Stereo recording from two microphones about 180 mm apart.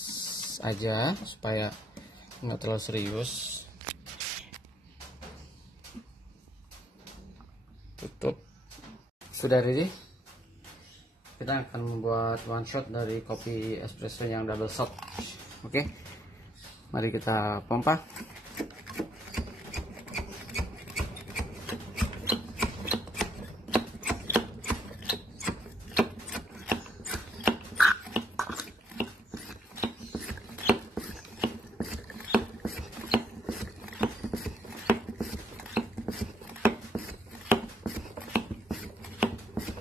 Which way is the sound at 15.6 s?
10° left (ahead or behind).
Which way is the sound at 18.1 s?
Centre (ahead or behind).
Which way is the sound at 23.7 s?
5° right (ahead or behind).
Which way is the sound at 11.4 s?
25° left (ahead or behind).